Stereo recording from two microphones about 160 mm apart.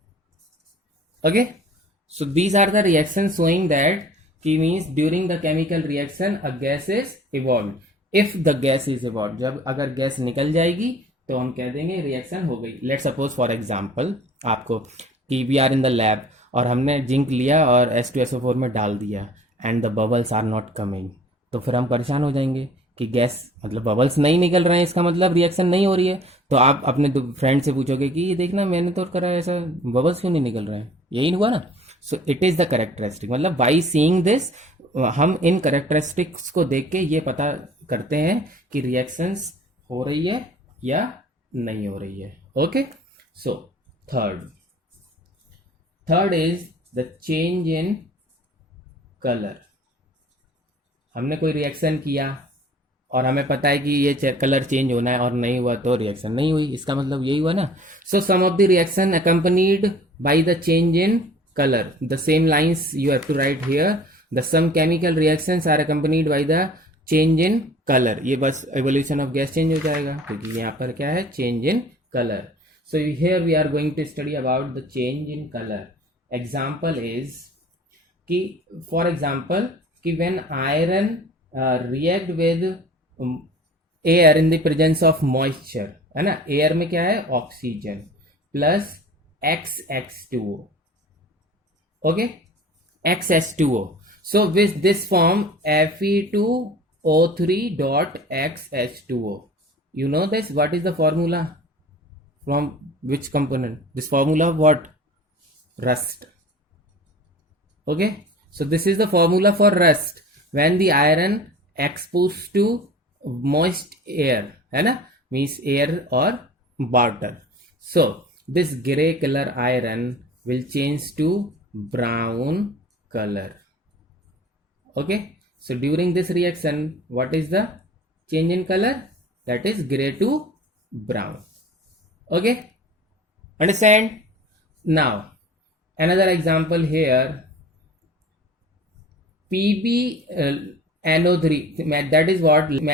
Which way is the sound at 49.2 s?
65° right (ahead or behind).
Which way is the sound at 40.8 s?
50° right (ahead or behind).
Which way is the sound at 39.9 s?
25° right (ahead or behind).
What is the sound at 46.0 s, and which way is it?
Speech, 65° right (ahead or behind).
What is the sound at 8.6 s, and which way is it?
Speech, 35° right (ahead or behind).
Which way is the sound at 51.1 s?
70° right (ahead or behind).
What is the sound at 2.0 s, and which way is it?
Speech, 40° right (ahead or behind).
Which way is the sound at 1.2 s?
70° right (ahead or behind).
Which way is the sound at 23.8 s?
40° right (ahead or behind).